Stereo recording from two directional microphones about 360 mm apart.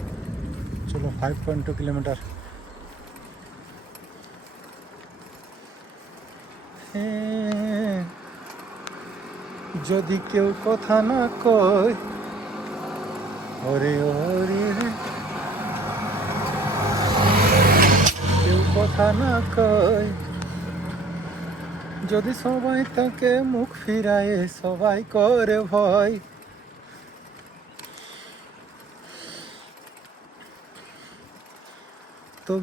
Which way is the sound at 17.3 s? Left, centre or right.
Right.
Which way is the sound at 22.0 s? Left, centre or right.
Centre.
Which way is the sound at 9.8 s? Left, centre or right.
Centre.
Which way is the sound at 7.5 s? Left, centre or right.
Centre.